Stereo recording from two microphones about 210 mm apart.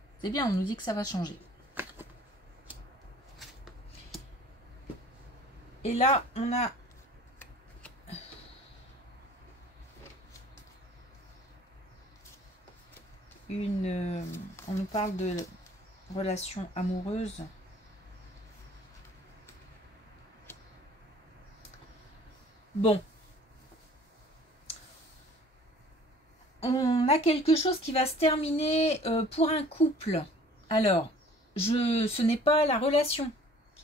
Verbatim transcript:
C'est bien, on nous dit que ça va changer. Et là, on a une... On nous parle de relation amoureuse. Bon. On a quelque chose qui va se terminer euh, pour un couple. Alors, je, ce n'est pas la relation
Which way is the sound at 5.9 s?
30° left (ahead or behind).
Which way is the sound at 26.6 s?
25° left (ahead or behind).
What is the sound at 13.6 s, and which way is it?
A woman's voice, 30° left (ahead or behind).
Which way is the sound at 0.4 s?
20° left (ahead or behind).